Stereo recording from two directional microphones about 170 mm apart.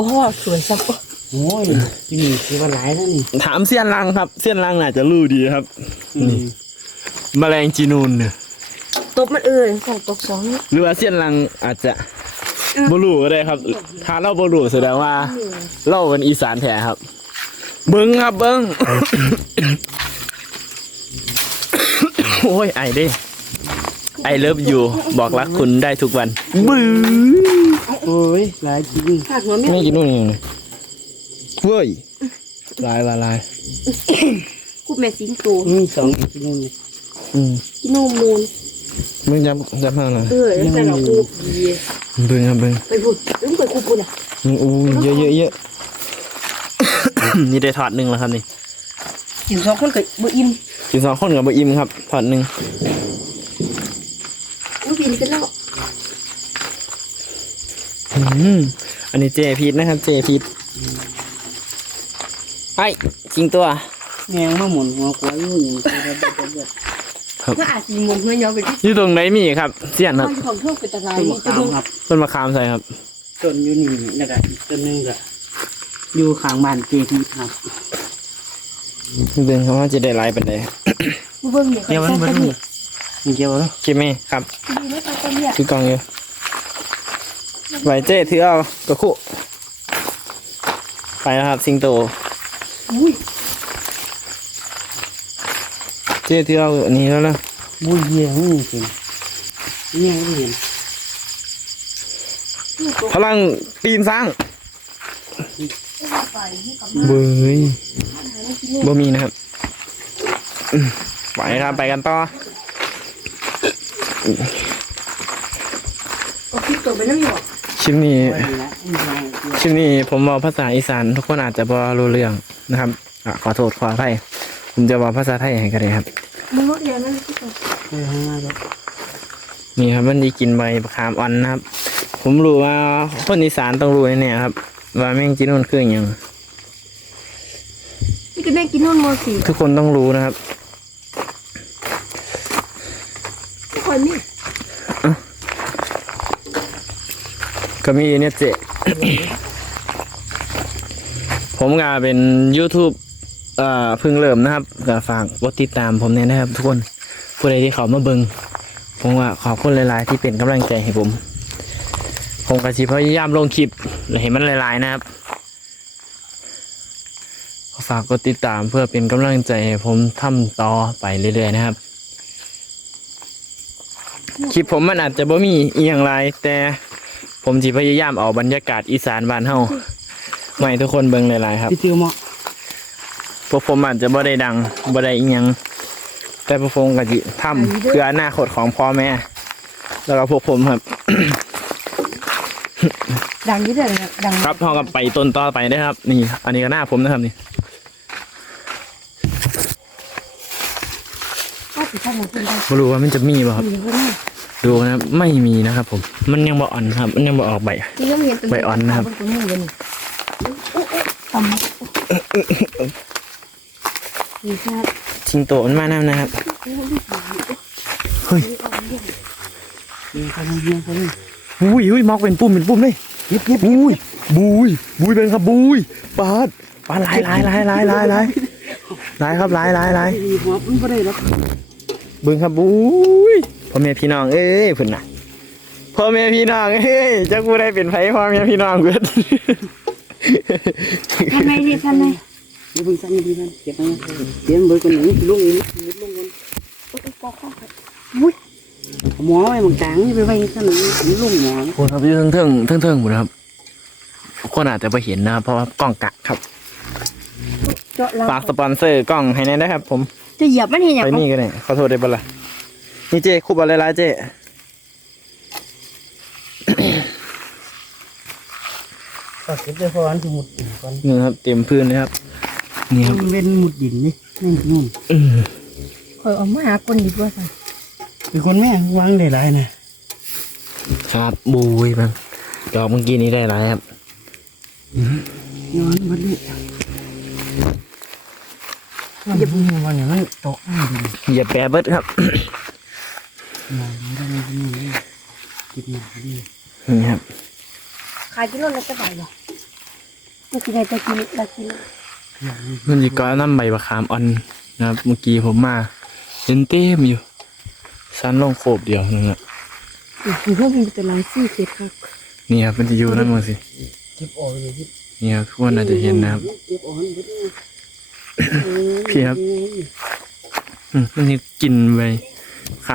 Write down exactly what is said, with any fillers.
โอ้สวยสักโอ้ยนี่คือว่าหลายแล้วนี่ถามเสี้ยนลังครับเสี้ยนลังน่าจะรู้ดีครับนี่แมลงจีนูนเนี่ยตบมันเอ่ยสั่งตกสองหรือว่าเสี้ยนลังอาจจะบลูก็ได้ครับถ้าเราบลูแสดงว่าเราเป็นอีสานแท้ครับเบิ้งครับเบิ้งโอ้ยไอเด้ไอเลิฟยูบอกรักคุณได้ทุกวันบื้อโอ้ยลายจริงไม่กินนู่นนี่เว้ยลายว่าลายคู่แม่สิงโตนี่สองกินนู่นอืมกินนู่นมูนมึงจำจำมาหน่อยเออแล้วแต่เราคู่ดีเบิ้งครับเบิ้งไปพูดเบิ้งไปคู่พูดอ่ะอู้เยอะเยอะเยอะนี่ได้ถอดหนึ่งแล้วครับนี่กินสองคนกับเบอร์อิมกินสองคนกับเบอร์อิมครับถอดหนึ่งอู้บินกันแล้วอืมอันนี้เจพีทนะครับเจพีทไอ้จริงตัวแมงมาหมุนหัวควายอยู่ครับก็อาจจะมุนเพื่อนยาวไปที่อยู่ตรงไหนมีครับเสี้ยนครับของเพื่อนเป็นตะไคร้ต้นมะขามครับต้นมะขามใส่ครับต้นอยู่นี่แล้วก็ต้นนึงก็อยู่ข้างบ้านเจพีทครับเบิ่งเขาว่าจะได้ไล่เป็นไงเบิ่งเดี๋ยวมันมันมีเกี่ยวแล้วคิดไหมครับคือกองอยู่ไหวเจ๊ถือเอากระคุไปแล้วครับสิงโตเจ๊ถือเอาอันนี้แล้วนะบุ้ยเยี่ยมจริงเยี่ยมเห็นพลังปีนสร้างเบยบ่มีนะครับไปครับไปกันต่อคลิปนี้คลิปนี้ผมบอกภาษาอีสานทุกคนอาจจะบ่รู้เรื่องนะครับขอโทษขออภัยผมจะบอกภาษาไทยให้กันเลยครับนี่ครับมันดีกินใบมะขามอ่อนนะครับผมรู้ว่าคนอีสานต้องรู้แน่ๆครับว่าแมงจีนูนคืออย่างนี่ก็แมงจีนูนโมสีทุกคนต้องรู้นะครับทุกคนนี่ก็มีเนี่ยเจ๊ผมก็เป็น YouTube เอ่อเพิ่งเริ่มนะครับก็ฝากกดติดตามผมเนี่ยนะครับทุกคนผู้ใดที่เขามาเบิ่งผมว่าขอบคุณหลายๆที่เป็นกำลังใจให้ผมผมก็สิพยายามลงคลิปเห็นมันหลายๆนะครับ ฝากกดติดตามเพื่อเป็นกำลังใจให้ผมทำต่อไปเรื่อยๆนะครับคลิปผมมันอาจจะบ่มีอีหยังไรแต่ผมจะพยายามเอาบรรยากาศอีสานบ้านเฮาให้ทุกคนเบิ่งหลายๆครับพวกผมอาจจะบ่ได้ดังบ่ได้อีหยังแต่พวกผมก็จะทำเพื่ออนาคตของพ่อแม่แล้วก็พวกผมครับดังยี่เดือนดังครับพอกับไปต้นต่อไปได้ครับนี่อันนี้ก็หน้าผมนะครับนี่ไม่รู้ว่ามันจะมีป่ะครับดูนะไม่มีนะครับผมมันยังบ่อ่อนครับมันยังบ่ออกใบใบอ่อนนะครับชิงโตมันมาแน่นะครับเฮ้ยอุ้ยอุ้ยมอกเป็นปุ่มเป็นปุ่มเลยยิบยิบอุ้ยบุยบุยเป็นครับบุยปาดปาดลายลายลายลายลายลายลายครับลายลายลายเบิ่งครับบุยพ่อแม่พี่น้องเอ้ยพุ่นน่ะพ่อแม่พี่น้องเอ้ยจักกูได้เป็นไผพ่อแม่พี่น้องเกิดทำไมดีทำไมนี่เบิ่งสั่นดีมันเก็บมาเดี๋ยวเบิ่งกันหนึ่งลุงลุงกันอุ้ยหมอไอ้หมองจางนี่ไปไว้ขนมลุงหมอคนครับที่เทิงเทิงเทิงหมดครับคนอาจจะไปเห็นนะเพราะว่ากล้องกะครับฝากสปอนเซอร์กล้องให้แน่นะครับผมจะเหยียบมันเห็นอย่างไปนี่กันเลยขอโทษได้ปะล่ะนี่เจ๊คุบอะไรร้ายเจ๊ก็เก็บได้พออันที่หมุดก่อนนี่ครับเต็มพื้นเลยครับนี่ครับเป็นหมุดดินนี่นี่นู่นคอยเอามาหาคนดีกว่าสั่งเป็นคนแม่วางได้หลายนะครับบุยมันดอกเมื่อกี้นี้ได้หลายครับย้อนมาดิเหยียบมือมันเนี่ยมันตกเหยียบแปรเบิดครับนี่ครับขายกิโลละจะใบหรอมันกินได้จะกินละกิโลมันจะก้อนน้ำใบมะขามอ่อนนะครับเมื่อกี้ผมมาเต็มเต็มอยู่สั้นลงโขบเดียวนึงอ่ะคือพวกมันเป็นลายซี่เข็ดครับนี่ครับมันจะอยู่นั่นมั้งสินี่ครับทุกคนอาจจะเห็นนะครับพี่ครับมันจะกินไป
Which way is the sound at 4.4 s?
40° left (ahead or behind).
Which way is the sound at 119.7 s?
25° left (ahead or behind).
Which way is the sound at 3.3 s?
40° left (ahead or behind).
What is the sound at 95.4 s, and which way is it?
Walk, 10° left (ahead or behind).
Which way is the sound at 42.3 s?
5° left (ahead or behind).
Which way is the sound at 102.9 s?
25° left (ahead or behind).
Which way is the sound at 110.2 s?
15° left (ahead or behind).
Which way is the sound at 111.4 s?
5° left (ahead or behind).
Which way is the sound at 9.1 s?
10° right (ahead or behind).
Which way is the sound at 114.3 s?
35° left (ahead or behind).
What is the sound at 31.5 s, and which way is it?
Speech, 75° left (ahead or behind).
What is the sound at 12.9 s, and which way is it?
Speech, 60° left (ahead or behind).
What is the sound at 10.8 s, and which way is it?
Speech, 65° left (ahead or behind).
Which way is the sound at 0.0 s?
35° left (ahead or behind).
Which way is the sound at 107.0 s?
20° left (ahead or behind).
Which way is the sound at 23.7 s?
Centre (ahead or behind).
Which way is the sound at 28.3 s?
50° left (ahead or behind).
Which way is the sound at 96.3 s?
20° left (ahead or behind).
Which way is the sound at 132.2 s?
40° left (ahead or behind).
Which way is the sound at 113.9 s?
10° left (ahead or behind).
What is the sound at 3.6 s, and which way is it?
Speech, 20° left (ahead or behind).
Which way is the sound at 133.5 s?
20° left (ahead or behind).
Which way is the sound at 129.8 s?
30° left (ahead or behind).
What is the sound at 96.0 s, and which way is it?
Cricket, centre (ahead or behind).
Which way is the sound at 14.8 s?
25° left (ahead or behind).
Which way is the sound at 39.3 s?
65° left (ahead or behind).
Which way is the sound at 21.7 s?
Centre (ahead or behind).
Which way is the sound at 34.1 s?
50° left (ahead or behind).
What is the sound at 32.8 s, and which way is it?
Speech, 55° left (ahead or behind).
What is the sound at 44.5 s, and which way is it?
Speech, 45° left (ahead or behind).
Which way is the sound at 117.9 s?
25° left (ahead or behind).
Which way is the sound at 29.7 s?
35° left (ahead or behind).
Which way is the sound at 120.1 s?
35° left (ahead or behind).